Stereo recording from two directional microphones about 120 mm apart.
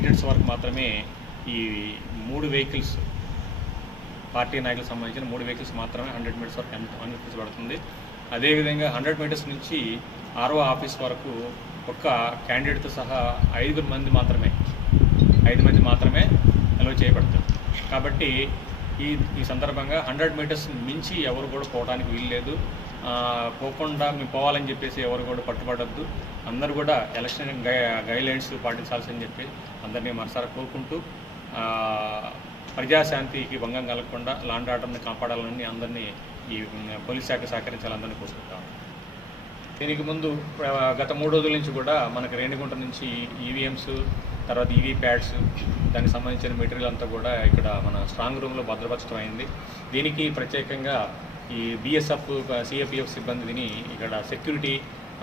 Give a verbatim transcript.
Minutes వరకు మాత్రమే ఈ మూడు వెహికల్స్ పార్టీ నాయకులకు సంబంధించిన మూడు వెహికల్స్ మాత్రమే హండ్రెడ్ మీటర్స్ వరకు అనుమతించబడుతుంది. అదేవిధంగా హండ్రెడ్ మీటర్స్ నుంచి ఆర్ఓ ఆఫీస్ వరకు ఒక్క క్యాండిడేట్తో సహా ఐదుగురు మంది మాత్రమే ఐదు మంది మాత్రమే అలౌ చేయబడతారు. కాబట్టి ఈ ఈ సందర్భంగా హండ్రెడ్ మీటర్స్ మించి ఎవరు కూడా పోవడానికి వీల్లేదు. పోకుండా మేము పోవాలని చెప్పేసి ఎవరు కూడా పట్టుబడద్దు. అందరూ కూడా ఎలక్షన్ గై గైడ్లైన్స్ పాటించాల్సిందని చెప్పి అందరినీ మనసారా కోరుకుంటూ ప్రజాశాంతికి భంగం కలగకుండా లాండ్ ఆర్డర్ని కాపాడాలని అందరినీ ఈ పోలీస్ శాఖ సహకరించాలని కోరుకుంటాం. దీనికి ముందు గత మూడు రోజుల నుంచి కూడా మనకు రేణిగుంట నుంచి ఈవీఎంస్ తర్వాత ఈవీ ప్యాడ్స్ దానికి సంబంధించిన మెటీరియల్ అంతా కూడా ఇక్కడ మన స్ట్రాంగ్ రూమ్లో భద్రపరచడం అయింది. దీనికి ప్రత్యేకంగా ఈ బీఎస్ఎఫ్ సిఏపిఎఫ్ సిబ్బందిని ఇక్కడ సెక్యూరిటీ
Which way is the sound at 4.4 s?
10° left (ahead or behind).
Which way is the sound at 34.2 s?
20° left (ahead or behind).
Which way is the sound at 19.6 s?
15° left (ahead or behind).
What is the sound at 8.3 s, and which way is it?
A man's voice, 15° left (ahead or behind).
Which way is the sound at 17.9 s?
10° left (ahead or behind).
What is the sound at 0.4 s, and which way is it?
A man's voice, 15° left (ahead or behind).